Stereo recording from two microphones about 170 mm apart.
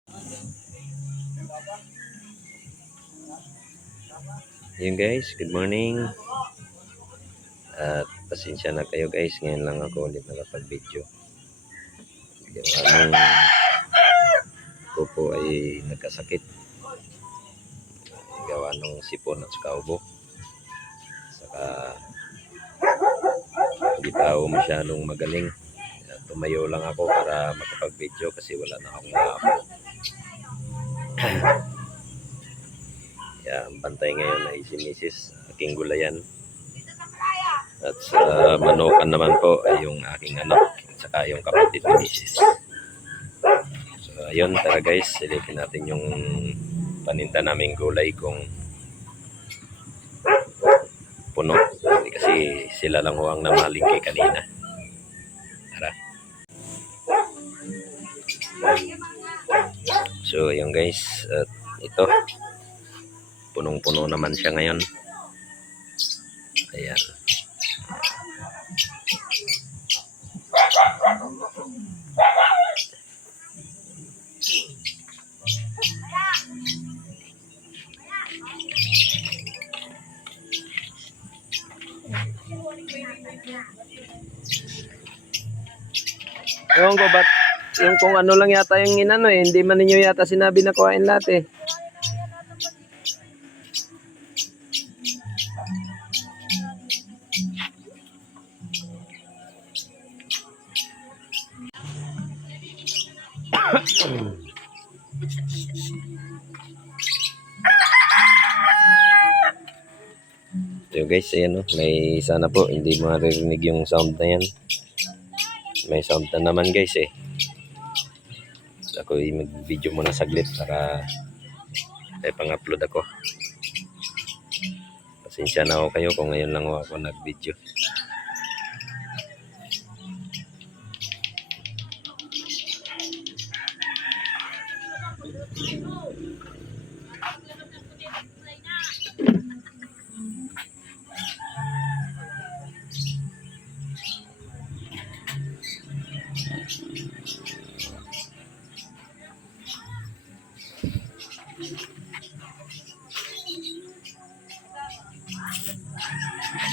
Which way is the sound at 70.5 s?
35° left (ahead or behind).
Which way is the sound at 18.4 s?
Centre (ahead or behind).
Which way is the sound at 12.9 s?
35° left (ahead or behind).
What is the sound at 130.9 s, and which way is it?
Music, 75° right (ahead or behind).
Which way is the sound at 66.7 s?
Centre (ahead or behind).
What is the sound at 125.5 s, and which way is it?
Speech, 5° right (ahead or behind).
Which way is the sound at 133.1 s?
55° right (ahead or behind).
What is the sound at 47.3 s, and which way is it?
Speech, 20° right (ahead or behind).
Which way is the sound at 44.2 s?
5° right (ahead or behind).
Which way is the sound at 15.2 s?
10° right (ahead or behind).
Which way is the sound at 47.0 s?
35° right (ahead or behind).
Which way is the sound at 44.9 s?
5° right (ahead or behind).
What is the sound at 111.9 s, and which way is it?
Speech, 10° right (ahead or behind).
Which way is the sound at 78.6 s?
90° right.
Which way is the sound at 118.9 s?
10° right (ahead or behind).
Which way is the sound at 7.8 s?
5° right (ahead or behind).